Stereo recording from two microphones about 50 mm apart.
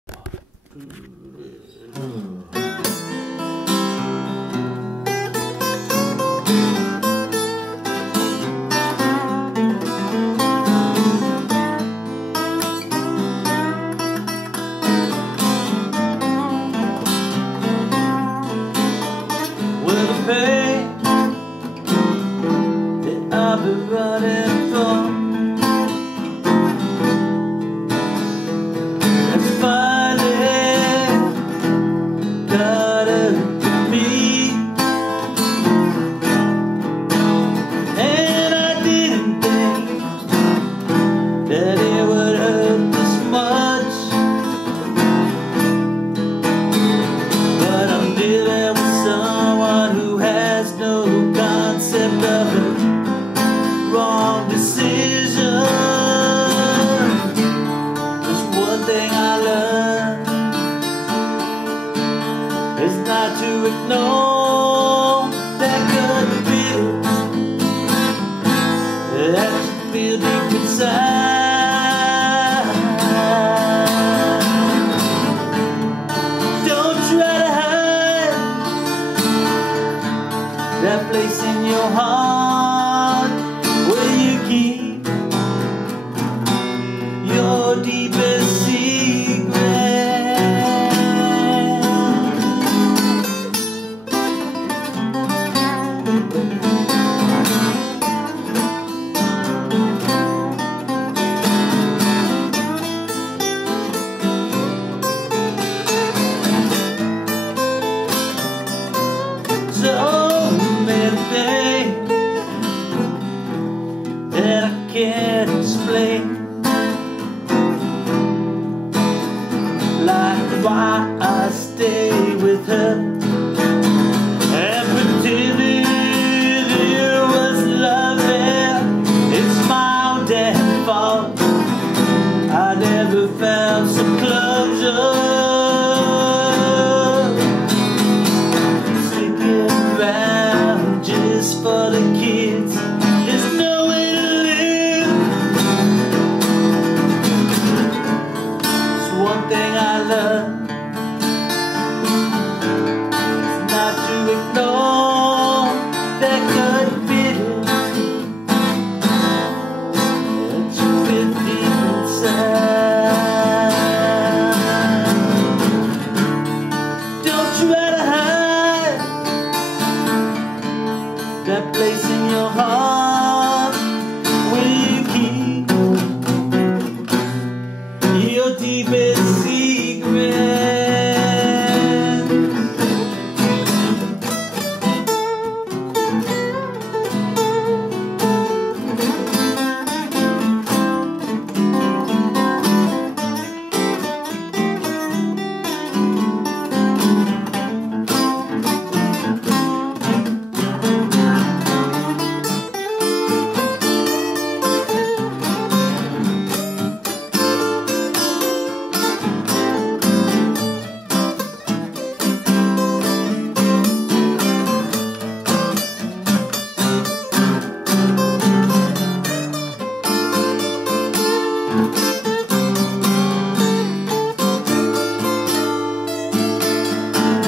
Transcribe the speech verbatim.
I've been running from, it's finally gotten to me, and I didn't think that it would hurt this much, but I'm dealing with someone who has no concept of it. Wrong decision. There's one thing I learned, is not to ignore that good feeling that you feel deep inside. Don't try to hide that place in your heart where you keep your deepest secret. So many things that I can't explain, like why I stay with her and pretending it was love there. It's my own damn fault. I never found some closure. Sticking around just for the kids. There's no way to live. It's one thing I learned, it's not to ignore that good feeling that you feel deep inside. Don't try to hide that place in your heart where you keep your deepest secret.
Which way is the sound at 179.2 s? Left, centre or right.
Right.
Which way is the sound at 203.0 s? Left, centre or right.
Centre.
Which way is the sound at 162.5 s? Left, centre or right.
Right.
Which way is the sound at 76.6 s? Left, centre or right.
Right.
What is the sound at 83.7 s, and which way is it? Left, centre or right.
Music, centre.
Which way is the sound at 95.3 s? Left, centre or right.
Centre.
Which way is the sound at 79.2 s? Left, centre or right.
Centre.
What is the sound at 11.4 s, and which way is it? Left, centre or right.
Music, centre.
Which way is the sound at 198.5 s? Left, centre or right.
Centre.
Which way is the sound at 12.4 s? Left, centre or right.
Centre.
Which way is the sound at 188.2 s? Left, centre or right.
Centre.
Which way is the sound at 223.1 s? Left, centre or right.
Centre.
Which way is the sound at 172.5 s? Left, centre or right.
Right.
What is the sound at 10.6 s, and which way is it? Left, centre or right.
Music, centre.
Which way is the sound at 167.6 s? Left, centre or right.
Right.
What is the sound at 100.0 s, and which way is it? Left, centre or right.
Music, centre.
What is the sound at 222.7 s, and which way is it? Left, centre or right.
Music, centre.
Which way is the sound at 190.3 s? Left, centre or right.
Centre.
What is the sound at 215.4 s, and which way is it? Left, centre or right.
Music, centre.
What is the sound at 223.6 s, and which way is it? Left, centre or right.
Music, centre.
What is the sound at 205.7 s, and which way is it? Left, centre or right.
Music, centre.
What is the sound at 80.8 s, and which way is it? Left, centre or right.
Music, right.